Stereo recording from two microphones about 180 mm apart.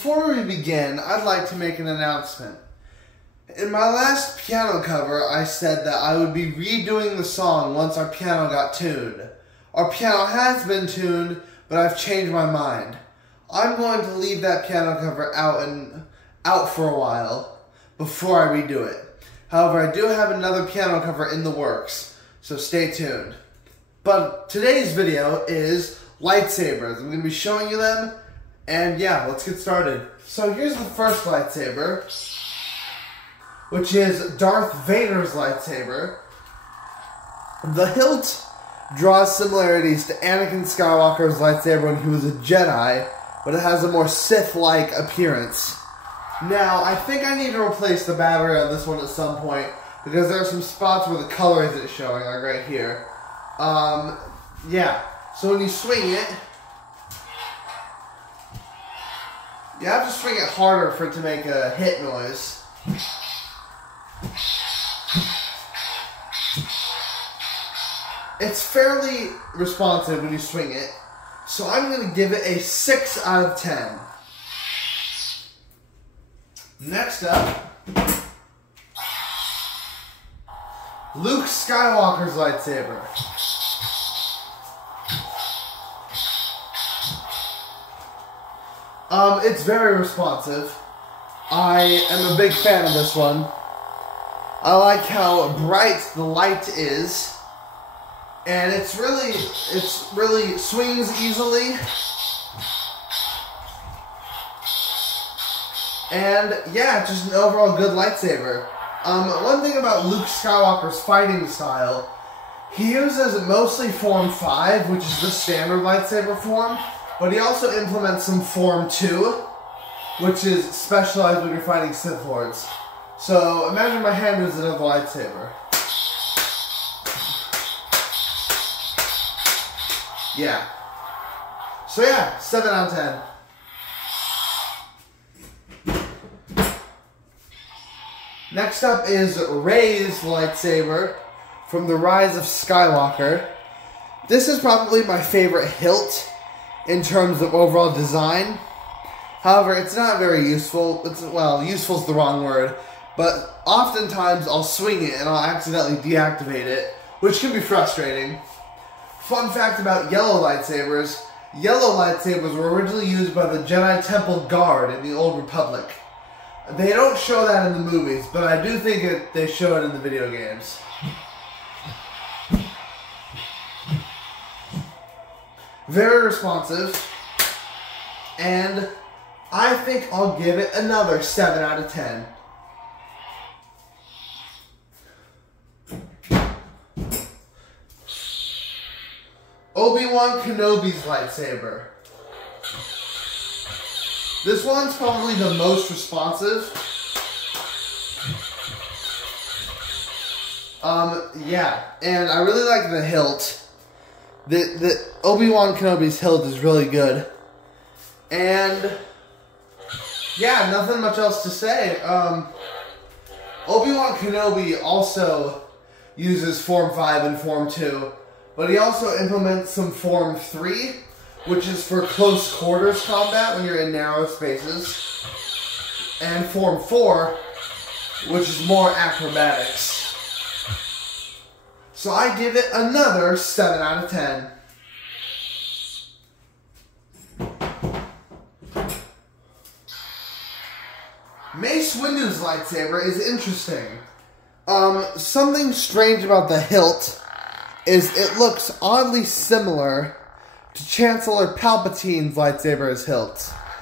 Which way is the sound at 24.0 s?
Centre (ahead or behind).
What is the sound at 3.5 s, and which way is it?
Speech, 5° left (ahead or behind).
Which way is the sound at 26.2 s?
Centre (ahead or behind).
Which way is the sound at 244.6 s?
10° left (ahead or behind).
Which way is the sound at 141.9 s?
10° left (ahead or behind).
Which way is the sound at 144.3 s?
20° left (ahead or behind).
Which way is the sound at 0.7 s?
Centre (ahead or behind).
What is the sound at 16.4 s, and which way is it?
Speech, centre (ahead or behind).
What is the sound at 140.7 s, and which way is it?
Speech, 10° left (ahead or behind).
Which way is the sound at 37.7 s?
15° left (ahead or behind).